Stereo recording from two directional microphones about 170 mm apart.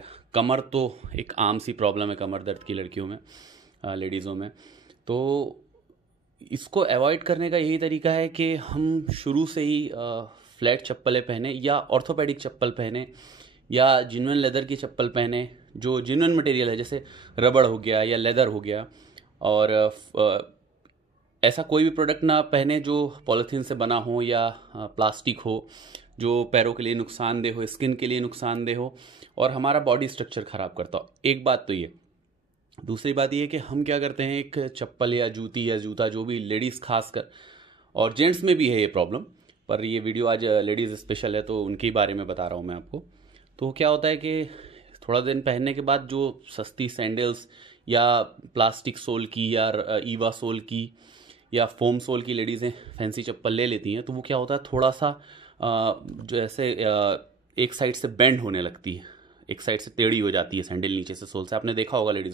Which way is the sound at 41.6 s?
35° right (ahead or behind).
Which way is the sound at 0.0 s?
35° right (ahead or behind).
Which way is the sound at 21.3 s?
30° right (ahead or behind).